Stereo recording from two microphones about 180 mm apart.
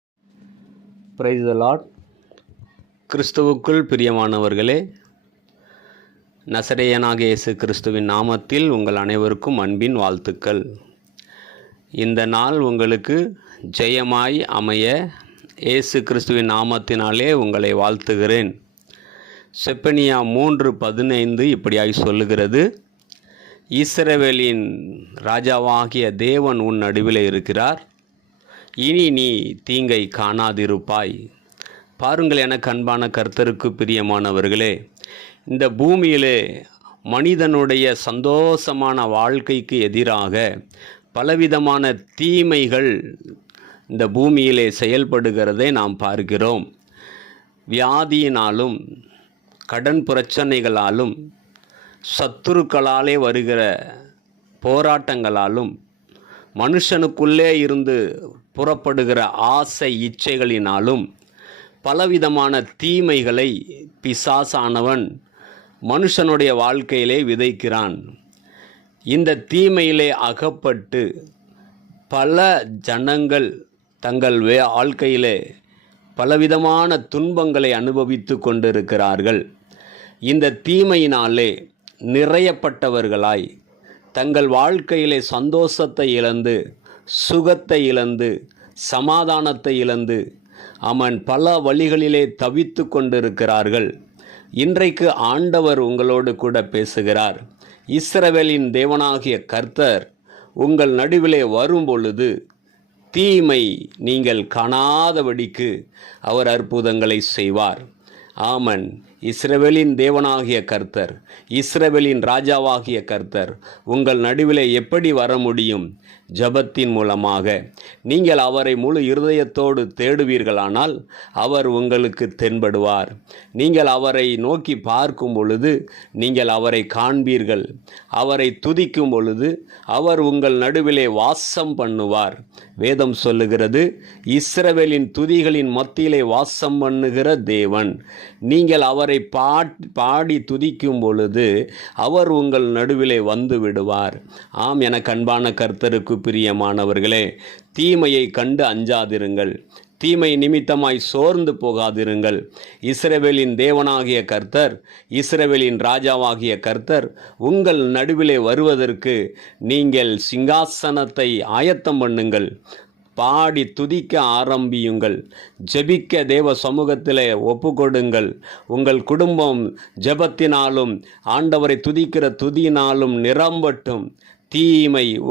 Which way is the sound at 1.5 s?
35° right (ahead or behind).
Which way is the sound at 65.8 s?
45° right (ahead or behind).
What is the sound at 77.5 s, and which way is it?
Speech, 45° right (ahead or behind).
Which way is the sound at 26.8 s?
55° right (ahead or behind).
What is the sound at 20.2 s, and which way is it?
Speech, 40° right (ahead or behind).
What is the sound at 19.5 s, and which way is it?
Speech, 50° right (ahead or behind).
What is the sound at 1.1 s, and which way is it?
Speech, 20° right (ahead or behind).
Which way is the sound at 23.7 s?
50° right (ahead or behind).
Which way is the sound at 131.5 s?
40° right (ahead or behind).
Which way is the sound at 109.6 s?
40° right (ahead or behind).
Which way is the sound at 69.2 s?
45° right (ahead or behind).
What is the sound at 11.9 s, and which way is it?
Speech, 55° right (ahead or behind).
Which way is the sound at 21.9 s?
50° right (ahead or behind).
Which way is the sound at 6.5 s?
50° right (ahead or behind).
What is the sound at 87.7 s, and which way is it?
A man's voice, 40° right (ahead or behind).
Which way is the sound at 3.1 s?
50° right (ahead or behind).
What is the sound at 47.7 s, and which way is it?
A man's voice, 55° right (ahead or behind).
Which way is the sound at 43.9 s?
50° right (ahead or behind).